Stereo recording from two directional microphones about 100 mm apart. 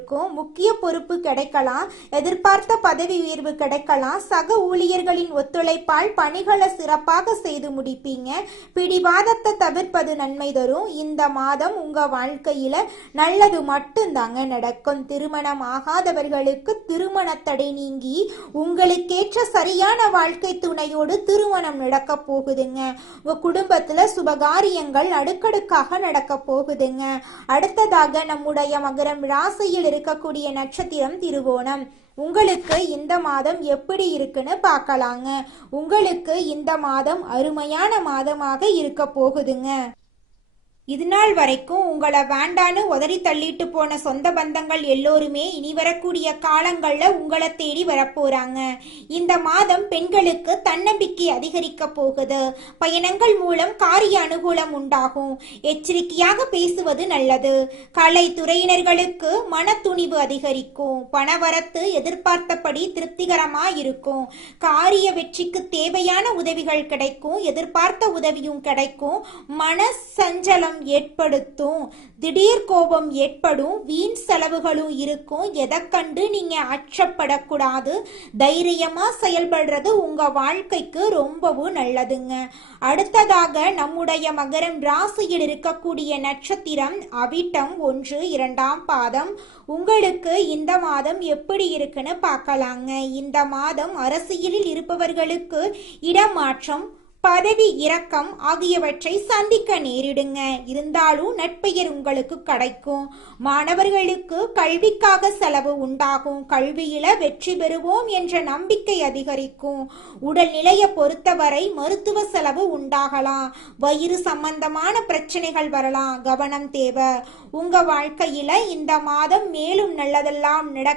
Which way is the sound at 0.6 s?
25° right (ahead or behind).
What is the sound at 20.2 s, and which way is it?
A woman's voice, 35° right (ahead or behind).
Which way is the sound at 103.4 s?
60° right (ahead or behind).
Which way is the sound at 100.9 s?
75° right (ahead or behind).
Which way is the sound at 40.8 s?
90° right.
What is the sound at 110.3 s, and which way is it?
A woman's voice, 70° right (ahead or behind).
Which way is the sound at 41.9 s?
75° right (ahead or behind).